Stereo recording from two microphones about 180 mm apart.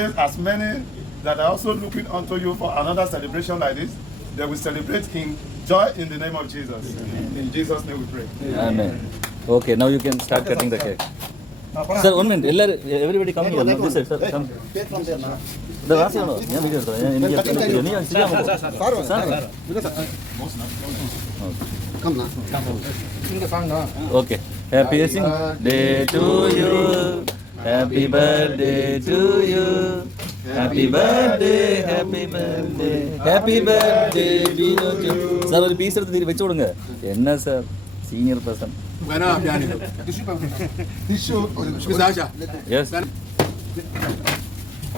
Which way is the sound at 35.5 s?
25° right (ahead or behind).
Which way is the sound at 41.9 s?
5° left (ahead or behind).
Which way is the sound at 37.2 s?
15° right (ahead or behind).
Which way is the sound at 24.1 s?
10° right (ahead or behind).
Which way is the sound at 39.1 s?
5° left (ahead or behind).